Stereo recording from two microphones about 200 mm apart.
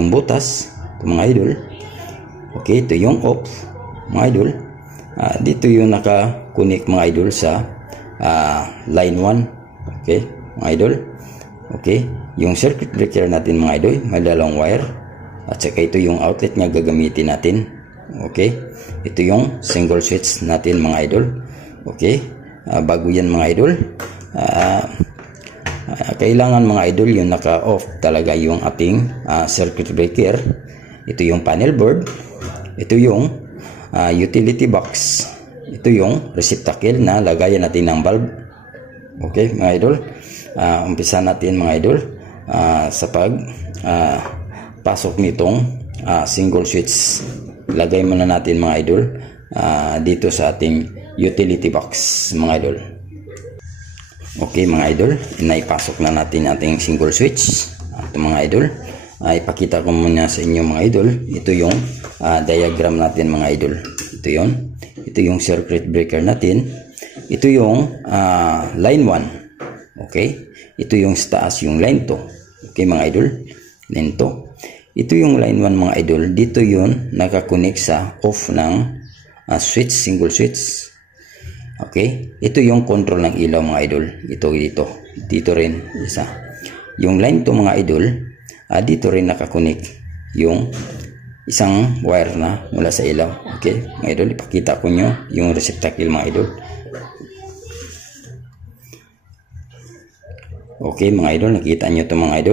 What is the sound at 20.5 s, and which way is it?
A man's voice, 35° right (ahead or behind).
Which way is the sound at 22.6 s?
40° right (ahead or behind).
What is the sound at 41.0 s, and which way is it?
Speech, 45° right (ahead or behind).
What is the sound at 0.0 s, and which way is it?
Speech, 35° right (ahead or behind).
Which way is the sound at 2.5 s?
40° right (ahead or behind).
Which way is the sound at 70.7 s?
40° right (ahead or behind).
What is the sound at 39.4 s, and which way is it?
Speech, 45° right (ahead or behind).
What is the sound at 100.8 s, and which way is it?
Speech, 40° right (ahead or behind).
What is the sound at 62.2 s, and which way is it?
Speech, 35° right (ahead or behind).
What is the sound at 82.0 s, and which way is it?
Speech, 40° right (ahead or behind).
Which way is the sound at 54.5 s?
45° right (ahead or behind).